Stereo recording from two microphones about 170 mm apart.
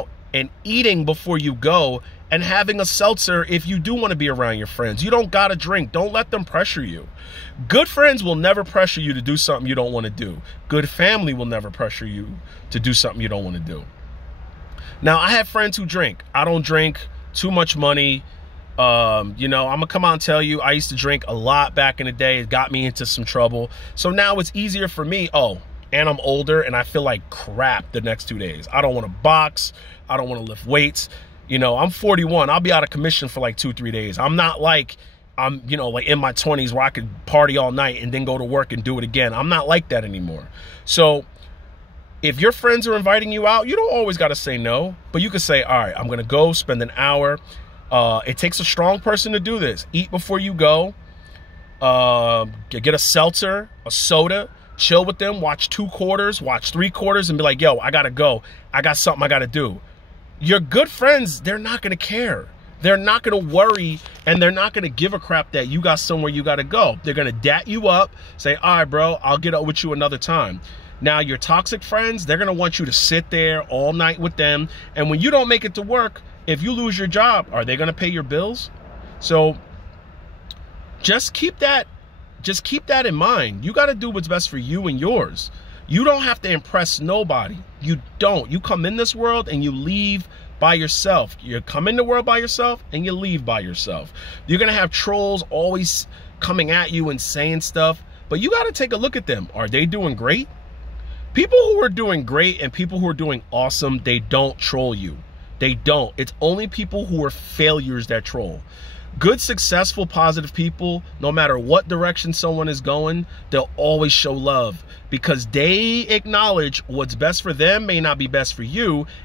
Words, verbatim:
and eating before you go and having a seltzer if you do want to be around your friends. You don't got to drink. Don't let them pressure you. Good friends will never pressure you to do something you don't want to do. Good family will never pressure you to do something you don't want to do. Now, I have friends who drink. I don't drink. Too much money. Um, you know, I'm gonna come out and tell you, I used to drink a lot back in the day. It got me into some trouble. So now it's easier for me. Oh, and I'm older and I feel like crap the next two days. I don't want to box. I don't want to lift weights. You know, I'm forty-one. I'll be out of commission for like two, three days. I'm not like I'm, you know, like in my twenties where I could party all night and then go to work and do it again. I'm not like that anymore. So if your friends are inviting you out, you don't always got to say no, but you could say, all right, I'm going to go spend an hour. Uh, it takes a strong person to do this. Eat before you go. Uh, get a seltzer, a soda, chill with them, watch two quarters, watch three quarters, and be like, yo, I got to go. I got something I got to do. Your good friends, they're not going to care. They're not going to worry, and they're not going to give a crap that you got somewhere you got to go. They're going to dat you up, say, all right, bro, I'll get up with you another time. Now, your toxic friends, they're going to want you to sit there all night with them, and when you don't make it to work, if you lose your job, are they going to pay your bills? So just keep that, just keep that in mind. You got to do what's best for you and yours. You don't have to impress nobody. You don't. You come in this world and you leave by yourself. You come in the world by yourself and you leave by yourself. You're going to have trolls always coming at you and saying stuff, but you got to take a look at them. Are they doing great? People who are doing great and people who are doing awesome, they don't troll you. They don't. It's only people who are failures that troll. Good, successful, positive people, no matter what direction someone is going, they'll always show love because they acknowledge what's best for them may not be best for you.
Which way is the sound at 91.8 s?
15° left (ahead or behind).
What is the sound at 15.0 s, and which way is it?
Speech, 5° left (ahead or behind).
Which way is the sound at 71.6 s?
15° left (ahead or behind).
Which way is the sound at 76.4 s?
15° left (ahead or behind).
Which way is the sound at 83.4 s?
15° left (ahead or behind).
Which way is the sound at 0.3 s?
5° left (ahead or behind).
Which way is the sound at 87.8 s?
15° left (ahead or behind).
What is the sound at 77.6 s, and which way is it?
Speech, 15° left (ahead or behind).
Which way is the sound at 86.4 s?
15° left (ahead or behind).